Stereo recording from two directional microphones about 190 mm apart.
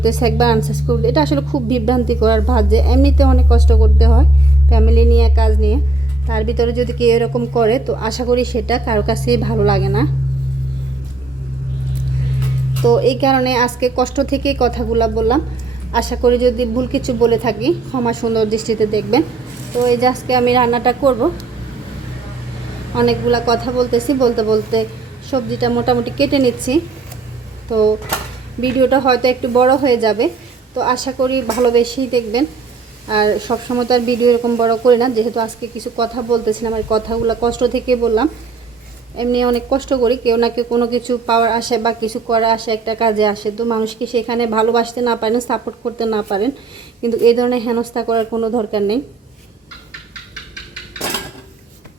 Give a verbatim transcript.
তো একবার আনসাবস্ক্রাইব, এটা আসলে খুব বিভ্রান্তিকর আর ভাজে, এমনিতে অনেক কষ্ট করতে হয় ফ্যামিলি নিয়ে কাজ নিয়ে, তার ভিতরে যদি কেউ এরকম করে তো আশা করি সেটা কারো কাছেই ভালো লাগে না। তো এই কারণে আজকে কষ্ট থেকেই কথাগুলো বললাম। আশা করি যদি ভুল কিছু বলে থাকি ক্ষমা সুন্দর দৃষ্টিতে দেখবেন। তো এই যে আজকে আমি রান্নাটা করব, অনেকগুলা কথা বলতেছি, বলতে বলতে সবজিটা মোটামুটি কেটে নিচ্ছি। তো ভিডিওটা হয়তো একটু বড় হয়ে যাবে, তো আশা করি ভালোবেসেই দেখবেন। আর সবসময় তো আর ভিডিও এরকম বড় করি না, যেহেতু আজকে কিছু কথা বলতেছিলাম আর কথাগুলো কষ্ট থেকে বললাম। এমনি অনেক কষ্ট করি, কেউ না কেউ কোনো কিছু পাওয়ার আসে বা কিছু করার আসে, একটা কাজে আসে, তো মানুষকে সেখানে ভালোবাসতে না পারেন, সাপোর্ট করতে না পারেন, কিন্তু এই ধরনের হেনস্থা করার কোনো দরকার নেই।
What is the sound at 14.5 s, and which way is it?
A woman's voice, 25° right (ahead or behind).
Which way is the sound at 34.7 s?
20° right (ahead or behind).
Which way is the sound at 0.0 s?
20° right (ahead or behind).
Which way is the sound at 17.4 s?
25° right (ahead or behind).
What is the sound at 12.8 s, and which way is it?
A woman's voice, 20° right (ahead or behind).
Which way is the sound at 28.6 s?
25° right (ahead or behind).